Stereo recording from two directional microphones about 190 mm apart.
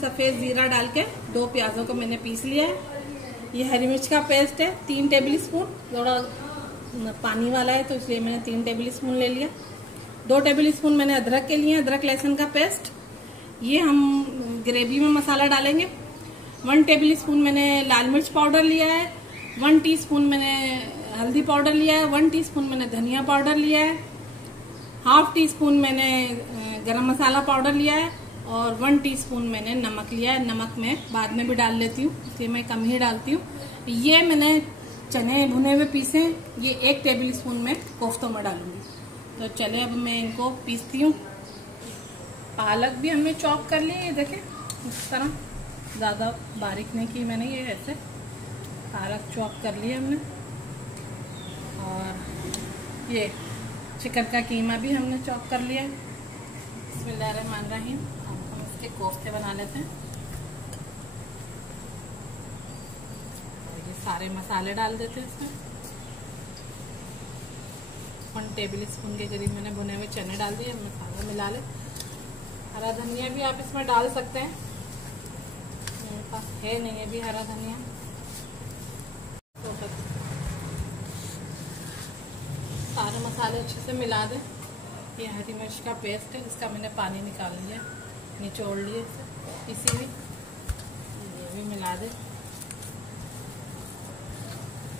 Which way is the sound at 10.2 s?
35° right (ahead or behind).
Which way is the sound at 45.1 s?
55° right (ahead or behind).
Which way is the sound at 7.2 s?
30° right (ahead or behind).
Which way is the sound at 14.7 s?
35° right (ahead or behind).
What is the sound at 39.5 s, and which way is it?
A woman's voice, 25° right (ahead or behind).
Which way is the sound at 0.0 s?
40° right (ahead or behind).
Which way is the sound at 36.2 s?
55° right (ahead or behind).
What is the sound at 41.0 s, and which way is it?
A woman's voice, 40° right (ahead or behind).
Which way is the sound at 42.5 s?
50° right (ahead or behind).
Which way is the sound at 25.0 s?
30° right (ahead or behind).